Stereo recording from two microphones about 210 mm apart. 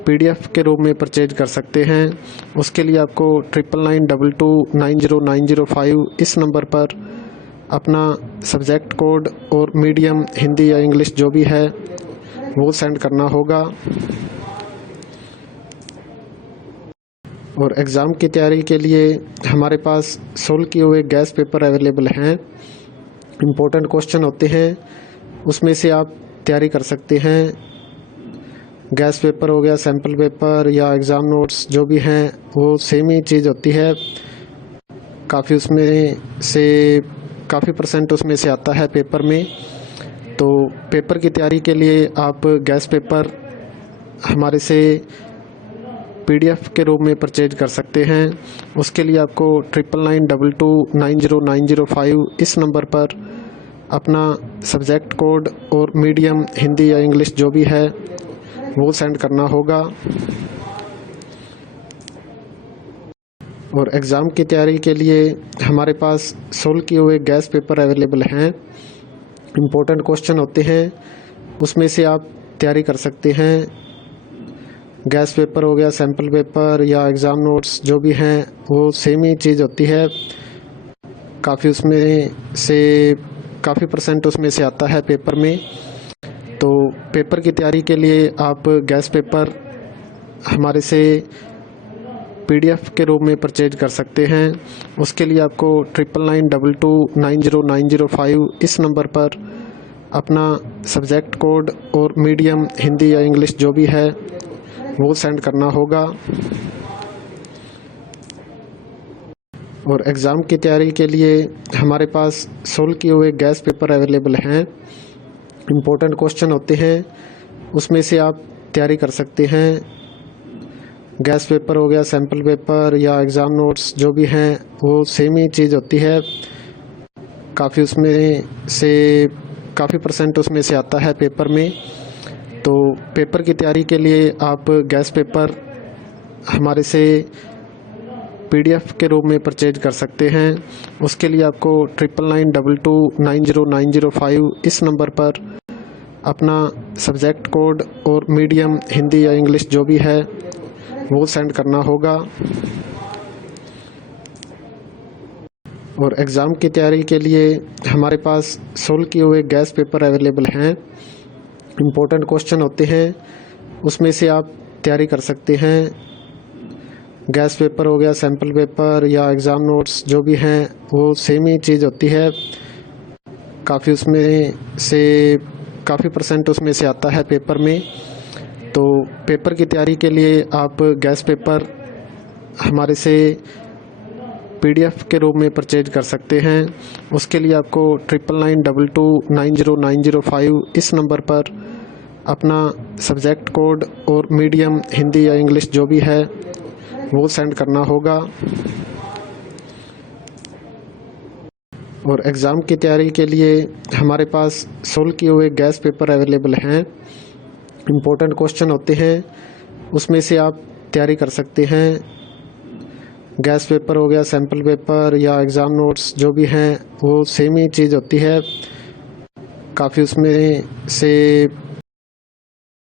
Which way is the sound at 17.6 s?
50° left (ahead or behind).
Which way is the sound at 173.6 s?
50° left (ahead or behind).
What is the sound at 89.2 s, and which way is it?
A man's voice, 50° left (ahead or behind).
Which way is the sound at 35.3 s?
50° left (ahead or behind).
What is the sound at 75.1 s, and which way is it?
A man's voice, 50° left (ahead or behind).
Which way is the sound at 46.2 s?
50° left (ahead or behind).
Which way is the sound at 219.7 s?
50° left (ahead or behind).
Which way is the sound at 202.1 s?
45° left (ahead or behind).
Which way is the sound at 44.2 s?
50° left (ahead or behind).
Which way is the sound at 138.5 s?
50° left (ahead or behind).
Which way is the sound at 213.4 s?
50° left (ahead or behind).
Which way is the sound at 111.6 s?
50° left (ahead or behind).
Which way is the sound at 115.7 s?
45° left (ahead or behind).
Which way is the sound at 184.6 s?
55° left (ahead or behind).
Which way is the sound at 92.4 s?
50° left (ahead or behind).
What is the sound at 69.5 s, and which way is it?
A man's voice, 45° left (ahead or behind).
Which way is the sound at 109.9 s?
50° left (ahead or behind).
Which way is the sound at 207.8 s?
45° left (ahead or behind).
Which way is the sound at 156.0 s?
50° left (ahead or behind).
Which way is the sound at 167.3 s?
50° left (ahead or behind).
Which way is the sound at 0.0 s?
50° left (ahead or behind).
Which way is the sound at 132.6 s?
50° left (ahead or behind).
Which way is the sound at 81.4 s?
50° left (ahead or behind).